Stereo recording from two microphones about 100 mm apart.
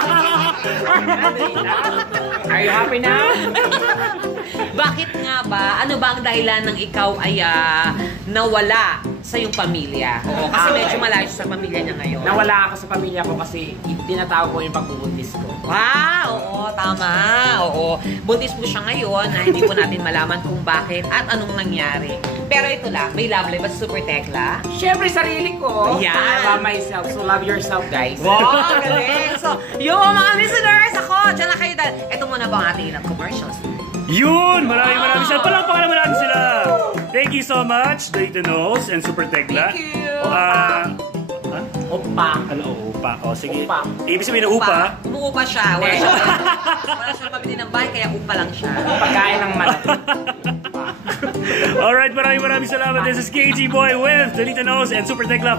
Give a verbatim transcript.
Are you happy now? Bakit nga ba? Ano ba ang dahilan ng ikaw ay uh, nawala sa iyong pamilya? Oo, kasi ah, medyo malayo sa pamilya niya ngayon. Nawala ako sa pamilya ko kasi tinatawag ko yung pagbubuntis ko. Wow! Oo, tama. Oo. Buntis mo siya ngayon na hindi po natin malaman kung bakit at anong nangyari. Pero ito lang, may love life ba Super Tekla? Siyempre, sarili ko. Ayan. I love myself. So, love yourself, guys. Wow! Galing! So, yung mga listeners, ako, dyan na kayo dahil. Ito muna ba ang ating ilang commercials? Yun! Maraming maraming sila. Palangpakan naman natin sila. Thank you so much, Dayton Knowles and Super Tekla. Thank you! Uh, huh? Upa. Ano? Upa. O, sige. Upa. Ibig sabihin na upa. Umuupa siya. Wala siya. Wala siya mabili ng bahay, kaya upa lang siya. Pagkain ng malaki. Alright, maraming maraming salamat. This is K G Boy with Dayton Knowles and Super Tekla.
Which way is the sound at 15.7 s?
15° left (ahead or behind).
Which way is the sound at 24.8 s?
15° right (ahead or behind).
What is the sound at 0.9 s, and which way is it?
Speech, 90° right.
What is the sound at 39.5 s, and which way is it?
A man's voice, 35° right (ahead or behind).